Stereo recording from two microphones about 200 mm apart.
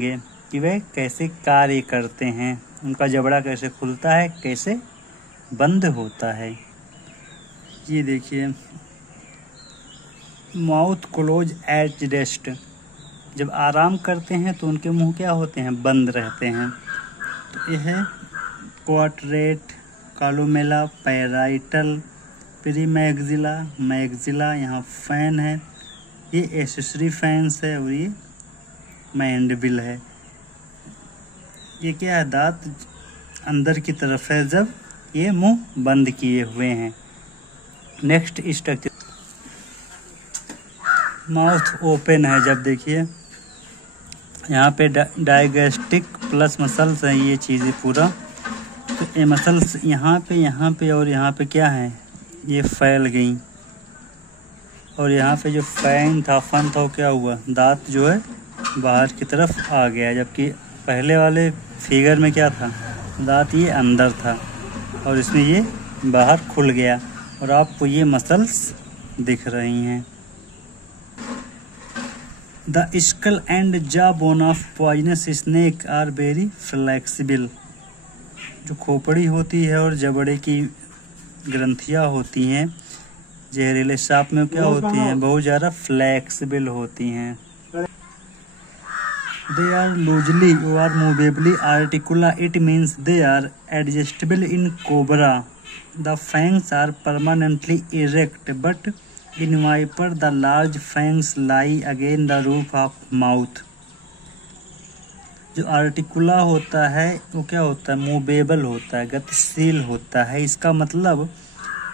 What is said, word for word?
कि वे कैसे कार्य करते हैं, उनका जबड़ा कैसे खुलता है, कैसे बंद होता है। ये देखिए, माउथ क्लोज एट रेस्ट, जब आराम करते हैं तो उनके मुंह क्या होते हैं, बंद रहते हैं। तो यह क्वाड्रेट, कॉलुमेला, पैराइटल, प्रीमैक्सिला, मैक्सिला, यहाँ फैन है, ये एसेसरी फैंस है, और ये मैंडिबल है। ये क्या है, दांत अंदर की तरफ है जब ये मुंह बंद किए हुए हैं। नेक्स्ट स्ट्रक्चर, माउथ ओपन है जब, देखिए यहाँ पे डायगेस्टिक प्लस मसल्स है, ये चीज़ें पूरा, तो ये मसल्स यहाँ पे यहाँ पे और यहाँ पे क्या है, ये फैल गई, और यहाँ पे जो फैन था, फन था, वो क्या हुआ, दांत जो है बाहर की तरफ आ गया, जबकि पहले वाले फिगर में क्या था, दांत ये अंदर था और इसमें ये बाहर खुल गया, और आपको ये मसल्स दिख रही हैं। The skull and jaw bone of poisonous snake are very flexible, जो खोपड़ी होती है और जबड़े की ग्रंथियाँ होती हैं जहरीले सांप में, क्या होती हैं, बहुत ज़्यादा फ्लेक्सिबल होती हैं। They are loosely or movably articula. It means they are adjustable in cobra. The fangs are permanently erect, but in viper the large fangs lie against the roof of mouth. जो आर्टिकुला होता है वो क्या होता है, movable होता है, गतिशील होता है। इसका मतलब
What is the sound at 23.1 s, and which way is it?
Speech, 70° right (ahead or behind).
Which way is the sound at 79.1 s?
70° right (ahead or behind).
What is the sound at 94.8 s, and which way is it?
Speech, 75° right (ahead or behind).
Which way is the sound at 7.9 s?
60° right (ahead or behind).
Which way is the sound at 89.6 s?
65° right (ahead or behind).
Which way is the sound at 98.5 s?
90° right.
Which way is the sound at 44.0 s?
75° right (ahead or behind).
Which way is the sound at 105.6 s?
55° right (ahead or behind).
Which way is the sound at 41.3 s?
60° right (ahead or behind).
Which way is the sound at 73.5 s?
65° right (ahead or behind).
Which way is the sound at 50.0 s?
70° right (ahead or behind).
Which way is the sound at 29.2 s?
65° right (ahead or behind).